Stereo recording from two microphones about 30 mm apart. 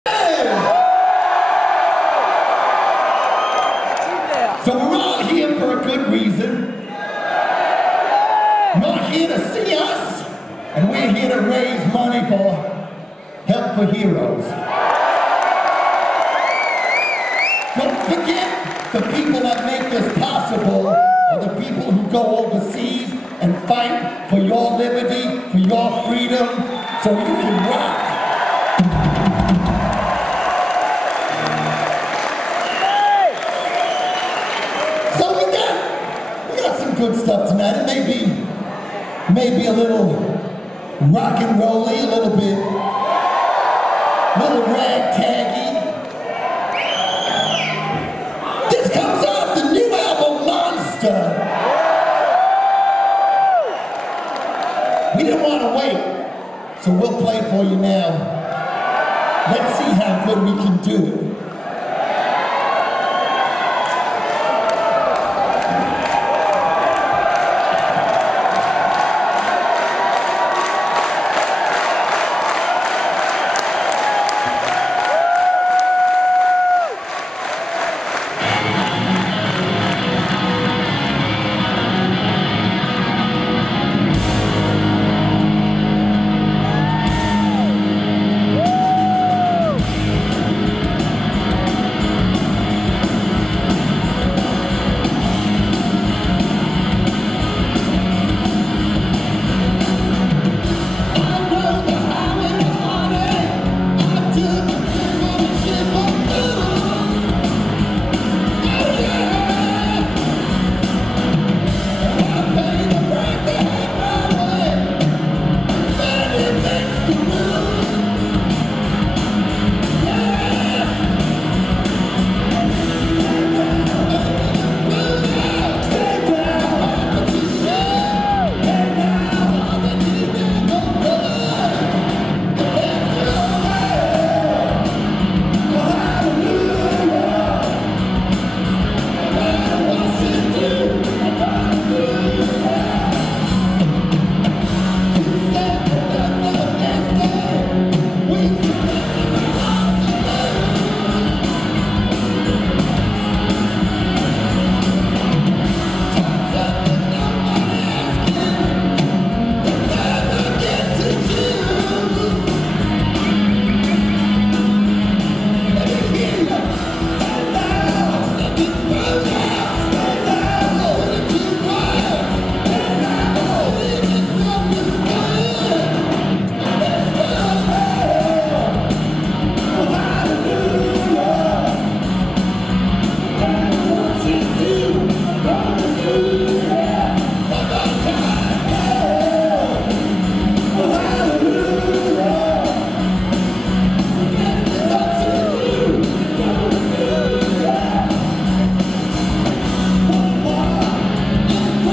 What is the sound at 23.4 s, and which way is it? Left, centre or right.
Music, centre.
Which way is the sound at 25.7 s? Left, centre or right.
Centre.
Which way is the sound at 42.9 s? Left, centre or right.
Left.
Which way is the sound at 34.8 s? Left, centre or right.
Centre.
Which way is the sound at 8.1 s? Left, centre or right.
Left.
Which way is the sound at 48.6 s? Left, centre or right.
Centre.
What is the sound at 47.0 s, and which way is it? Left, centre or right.
Music, centre.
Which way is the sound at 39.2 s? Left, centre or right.
Centre.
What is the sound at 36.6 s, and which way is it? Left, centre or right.
A man's voice, centre.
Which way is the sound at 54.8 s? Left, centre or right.
Centre.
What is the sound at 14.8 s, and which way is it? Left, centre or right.
Crowd, centre.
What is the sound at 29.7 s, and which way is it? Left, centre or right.
Music, centre.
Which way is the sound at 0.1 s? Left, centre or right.
Centre.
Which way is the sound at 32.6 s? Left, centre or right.
Centre.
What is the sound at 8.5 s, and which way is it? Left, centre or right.
Crowd, left.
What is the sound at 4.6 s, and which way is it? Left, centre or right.
A man's voice, centre.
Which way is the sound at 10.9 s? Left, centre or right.
Centre.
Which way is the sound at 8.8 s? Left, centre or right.
Centre.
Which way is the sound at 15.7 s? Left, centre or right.
Centre.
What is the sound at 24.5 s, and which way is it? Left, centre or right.
A man's voice, centre.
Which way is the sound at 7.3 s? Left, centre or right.
Centre.